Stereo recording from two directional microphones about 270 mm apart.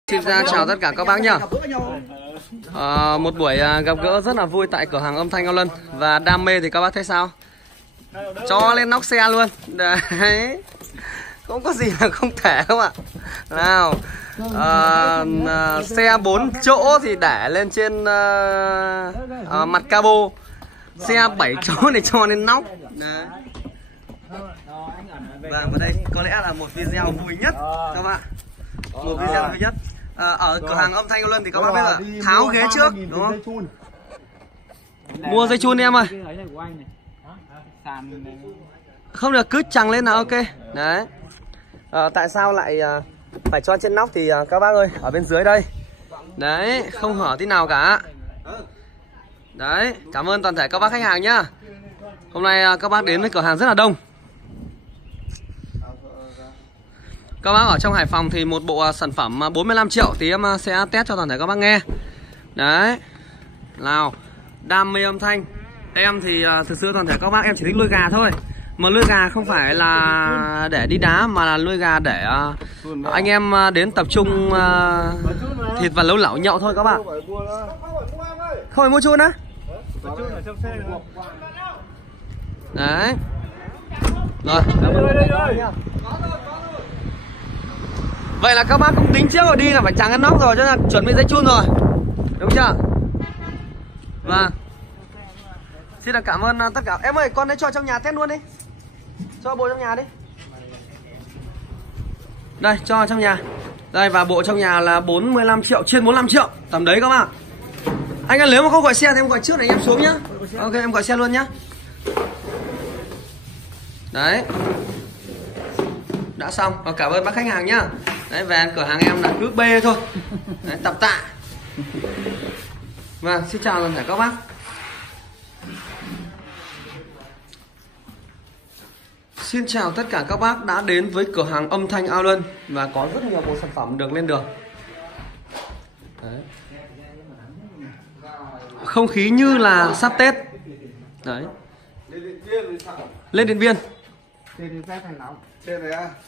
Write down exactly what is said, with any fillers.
Xin ra chào tất cả các bác nhá. À, một buổi gặp gỡ rất là vui tại cửa hàng âm thanh Cao Lân. Và đam mê thì các bác thấy sao? Cho lên nóc xe luôn. Đấy. Không có gì là không thể không ạ. Nào à, à, xe bốn chỗ thì để lên trên à, à, mặt cabo. Xe bảy chỗ để cho lên nóc. Đấy. Và vào đây có lẽ là một video vui nhất các bạn. Một video vui nhất à, ở cửa hàng âm thanh Cao Lân thì các bác biết là tháo ghế trước đúng không? Mua dây chun em ơi. Không được, cứ chằng lên là ok. Đấy. À, tại sao lại à, phải cho trên nóc thì à, các bác ơi, ở bên dưới đây. Đấy, không hở tí nào cả. Đấy, cảm ơn toàn thể các bác khách hàng nhá. Hôm nay à, các bác đến với cửa hàng rất là đông. Các bác ở trong Hải Phòng thì một bộ sản phẩm bốn mươi lăm triệu thì em sẽ test cho toàn thể các bác nghe. Đấy. Nào, đam mê âm thanh. Em thì thực sự toàn thể các bác em chỉ thích nuôi gà thôi. Mà nuôi gà không phải là để đi đá mà là nuôi gà để uh, anh em đến tập trung uh, thịt và lẩu lẩu nhậu thôi các bạn. Không phải mua chun á? Đấy. Rồi, cảm ơn các bác nhá. Vậy là các bác cũng tính trước rồi đi là phải chằng cái nóc rồi cho nên chuẩn bị dây chun rồi. Đúng chưa? Vâng. Xin là cảm ơn tất cả. Em ơi, con đấy cho trong nhà test luôn đi. Cho bộ trong nhà đi. Đây, cho trong nhà. Đây, và bộ trong nhà là bốn mươi lăm triệu, trên bốn mươi lăm triệu. Tầm đấy các bạn. Anh ơi, nếu mà không gọi xe thì em gọi trước này em xuống nhá. Ok, em gọi xe luôn nhá. Đấy. Đã xong. Và cảm ơn bác khách hàng nhá. Đấy, về cửa hàng em là cứ bê thôi. Đấy, tập tạ. Vâng, xin chào toàn thể các bác. Xin chào tất cả các bác đã đến với cửa hàng âm thanh Cao Lân. Và có rất nhiều bộ sản phẩm được lên đường. Đấy. Không khí như là sắp Tết. Đấy. Lên Điện Biên. Lên Điện Biên.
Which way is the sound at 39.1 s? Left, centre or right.
Centre.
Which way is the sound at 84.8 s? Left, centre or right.
Centre.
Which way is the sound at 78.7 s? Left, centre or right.
Centre.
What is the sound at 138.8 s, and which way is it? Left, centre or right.
Speech, centre.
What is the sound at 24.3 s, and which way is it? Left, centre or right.
Speech, centre.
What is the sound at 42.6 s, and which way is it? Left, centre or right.
Speech, centre.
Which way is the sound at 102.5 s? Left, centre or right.
Centre.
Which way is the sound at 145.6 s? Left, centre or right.
Centre.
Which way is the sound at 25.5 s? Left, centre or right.
Centre.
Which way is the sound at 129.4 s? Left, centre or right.
Centre.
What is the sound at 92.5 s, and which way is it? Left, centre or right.
Speech, centre.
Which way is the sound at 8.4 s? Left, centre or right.
Centre.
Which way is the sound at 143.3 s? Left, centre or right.
Centre.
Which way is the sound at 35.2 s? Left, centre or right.
Centre.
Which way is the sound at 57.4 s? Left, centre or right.
Centre.